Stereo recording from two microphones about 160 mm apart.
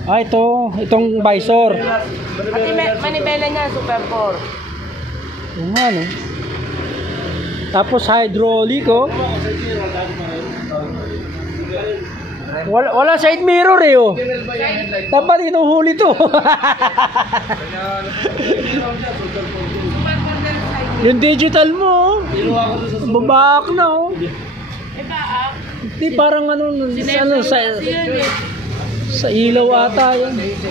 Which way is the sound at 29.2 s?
40° right (ahead or behind).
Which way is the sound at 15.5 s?
25° right (ahead or behind).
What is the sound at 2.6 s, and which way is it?
Speech, 15° right (ahead or behind).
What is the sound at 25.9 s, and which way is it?
A man's voice, 45° right (ahead or behind).